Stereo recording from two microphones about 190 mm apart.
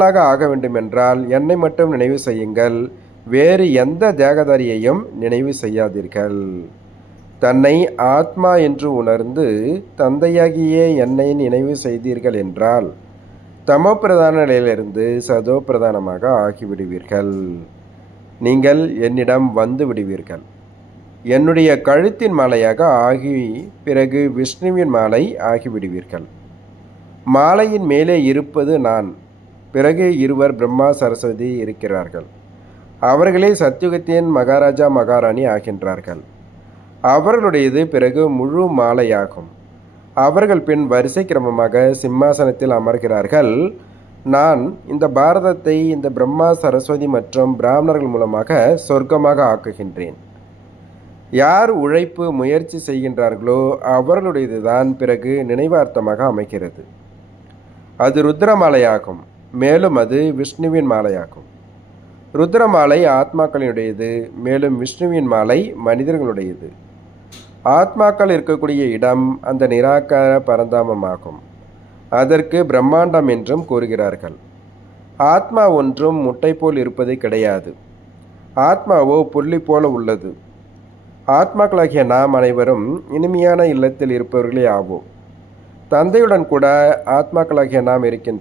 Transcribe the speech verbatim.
ஆக வேண்டுமென்றால் என்னை மட்டும் நினைவு செய்யுங்கள், வேறு எந்த தேகதாரியையும் நினைவு செய்யாதீர்கள். தன்னை ஆத்மா என்று உணர்ந்து தந்தையாகிய என்னை நினைவு செய்தீர்கள் என்றால் தமோ பிரதான நிலையிலிருந்து சதோ பிரதானமாக ஆகிவிடுவீர்கள். நீங்கள் என்னிடம் வந்து விடுவீர்கள். என்னுடைய கழுத்தின் மாலையாக ஆகி பிறகு விஷ்ணுவின் மாலை ஆகிவிடுவீர்கள். மாலையின் மேலே இருப்பது நான். பிறகு இருவர் பிரம்மா சரஸ்வதி இருக்கிறார்கள். அவர்களே சத்யுகத்தின் மகாராஜா மகாராணி ஆகின்றார்கள். அவர்களுடையது பிறகு முழு மாலையாகும். அவர்கள் பின் வரிசை கிரமமாக சிம்மாசனத்தில் அமர்கிறார்கள். நான் இந்த பாரதத்தை இந்த பிரம்மா சரஸ்வதி மற்றும் பிராமணர்கள் மூலமாக சொர்க்கமாக ஆக்குகின்றேன். யார் உழைப்பு முயற்சி செய்கின்றார்களோ அவர்களுடையதுதான் பிறகு நினைவார்த்தமாக அமைகிறது. அது ருத்ரமாலையாகும். மேலும் அது விஷ்ணுவின் மாலையாகும். ருத்ரமாலை ஆத்மாக்களினுடையது, மேலும் விஷ்ணுவின் மாலை மனிதர்களுடையது. ஆத்மாக்கள் இருக்கக்கூடிய இடம் அந்த நிராகார பரந்தாமமாகும். அதற்கு பிரம்மாண்டம் என்றும் கூறுகிறார்கள். ஆத்மா ஒன்றும் முட்டை போல் இருப்பது கிடையாது. ஆத்மாவோ புள்ளி போல உள்ளது. ஆத்மாக்களாகிய நாம் அனைவரும் இனிமையான இல்லத்தில் இருப்பவர்களே ஆவோம். தந்தையுடன் கூட ஆத்மாக்களாகிய நாம் இருக்கின்றோம்.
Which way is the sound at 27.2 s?
10° right (ahead or behind).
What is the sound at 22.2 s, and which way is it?
A man's voice, 5° right (ahead or behind).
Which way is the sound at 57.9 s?
10° right (ahead or behind).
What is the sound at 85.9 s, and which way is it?
Speech, 10° right (ahead or behind).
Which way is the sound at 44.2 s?
10° right (ahead or behind).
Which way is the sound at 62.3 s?
5° right (ahead or behind).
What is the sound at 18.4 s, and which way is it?
Speech, 10° right (ahead or behind).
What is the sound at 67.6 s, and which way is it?
Speech, 10° right (ahead or behind).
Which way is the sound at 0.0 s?
10° right (ahead or behind).